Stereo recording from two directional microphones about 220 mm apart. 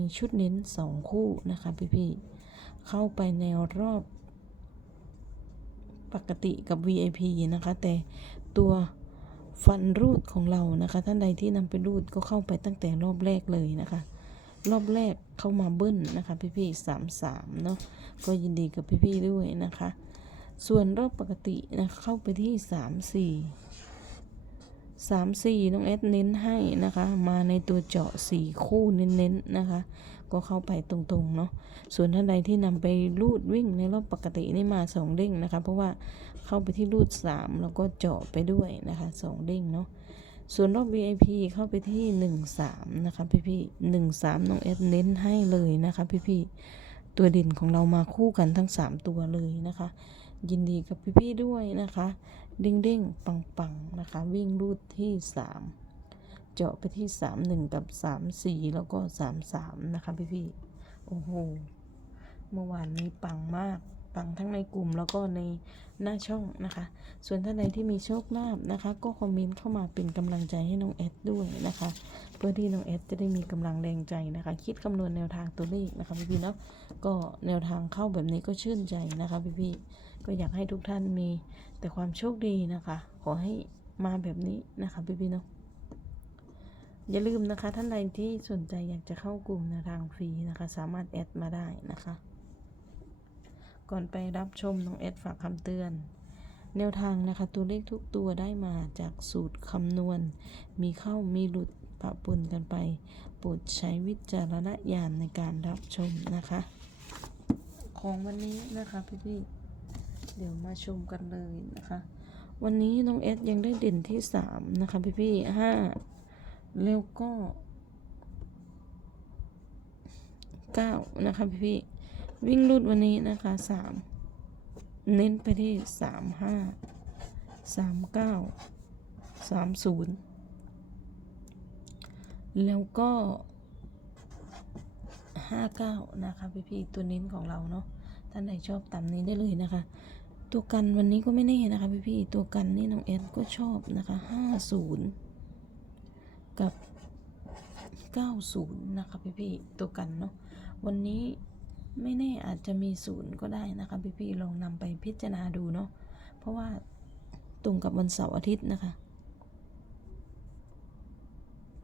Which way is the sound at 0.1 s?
25° right (ahead or behind).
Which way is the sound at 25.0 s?
35° right (ahead or behind).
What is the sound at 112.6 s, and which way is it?
A woman's voice, 35° right (ahead or behind).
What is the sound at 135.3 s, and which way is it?
A woman's voice, 35° right (ahead or behind).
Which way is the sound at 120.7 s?
40° right (ahead or behind).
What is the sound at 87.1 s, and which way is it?
Speech, 10° right (ahead or behind).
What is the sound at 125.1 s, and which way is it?
A woman's voice, 40° right (ahead or behind).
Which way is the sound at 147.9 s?
30° right (ahead or behind).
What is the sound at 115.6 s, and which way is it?
A woman's voice, 40° right (ahead or behind).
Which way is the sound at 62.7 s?
5° right (ahead or behind).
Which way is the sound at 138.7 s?
10° right (ahead or behind).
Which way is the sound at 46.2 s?
40° right (ahead or behind).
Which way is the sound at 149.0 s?
5° right (ahead or behind).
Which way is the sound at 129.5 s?
40° right (ahead or behind).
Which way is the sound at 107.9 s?
25° right (ahead or behind).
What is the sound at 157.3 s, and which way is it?
A woman's voice, 30° right (ahead or behind).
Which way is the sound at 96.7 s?
15° right (ahead or behind).